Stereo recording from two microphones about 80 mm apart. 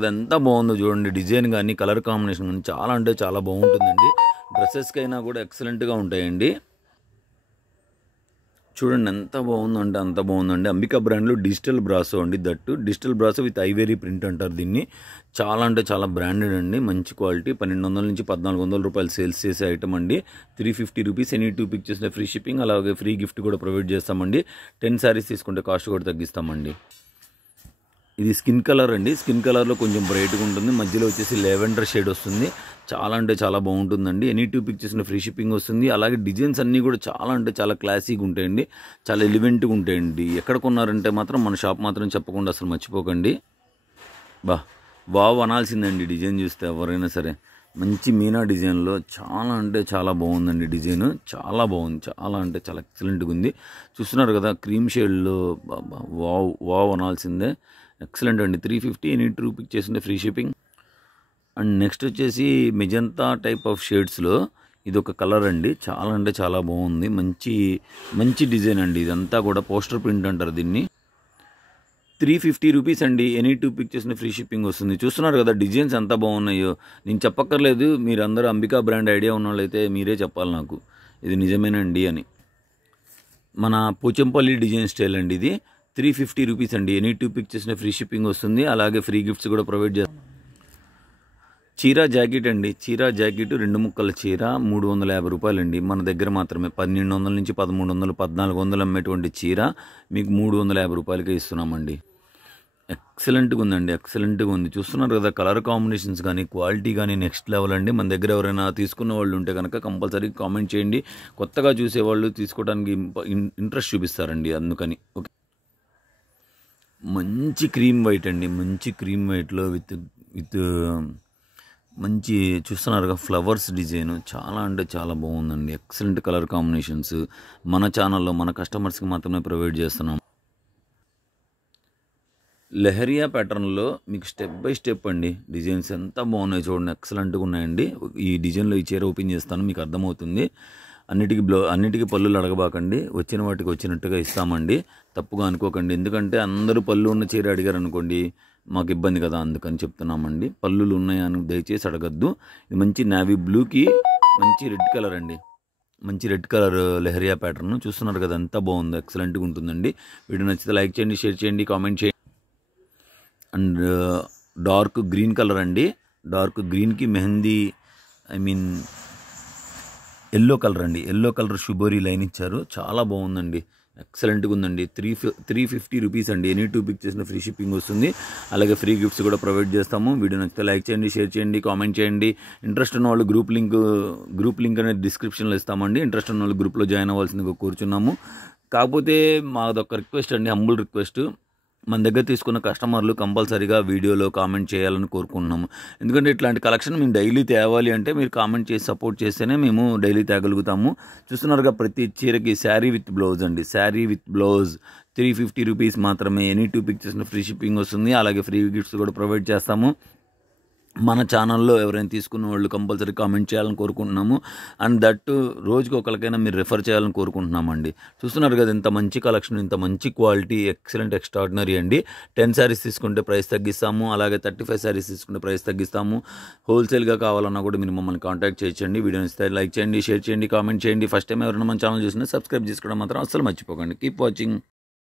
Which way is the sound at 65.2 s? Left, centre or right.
Right.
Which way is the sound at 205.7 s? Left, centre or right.
Right.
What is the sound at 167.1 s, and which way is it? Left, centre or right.
Speech, centre.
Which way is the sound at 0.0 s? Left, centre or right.
Centre.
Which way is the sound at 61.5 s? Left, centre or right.
Centre.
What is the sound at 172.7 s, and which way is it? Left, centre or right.
Speech, centre.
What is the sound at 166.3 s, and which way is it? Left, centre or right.
Speech, right.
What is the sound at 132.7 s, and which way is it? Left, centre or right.
Speech, centre.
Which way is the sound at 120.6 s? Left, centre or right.
Right.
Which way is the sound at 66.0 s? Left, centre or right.
Centre.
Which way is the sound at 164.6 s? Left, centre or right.
Centre.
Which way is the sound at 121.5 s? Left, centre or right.
Centre.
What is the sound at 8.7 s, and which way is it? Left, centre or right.
Speech, centre.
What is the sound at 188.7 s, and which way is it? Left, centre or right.
Speech, right.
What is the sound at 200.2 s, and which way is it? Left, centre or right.
Speech, right.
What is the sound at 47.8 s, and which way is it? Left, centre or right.
Speech, right.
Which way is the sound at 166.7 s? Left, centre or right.
Centre.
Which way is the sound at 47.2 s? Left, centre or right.
Centre.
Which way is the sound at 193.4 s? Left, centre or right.
Centre.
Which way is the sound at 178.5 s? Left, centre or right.
Centre.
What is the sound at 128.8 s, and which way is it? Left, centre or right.
Speech, centre.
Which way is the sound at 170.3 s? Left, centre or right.
Right.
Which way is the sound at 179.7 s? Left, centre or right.
Right.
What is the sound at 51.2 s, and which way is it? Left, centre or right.
Speech, centre.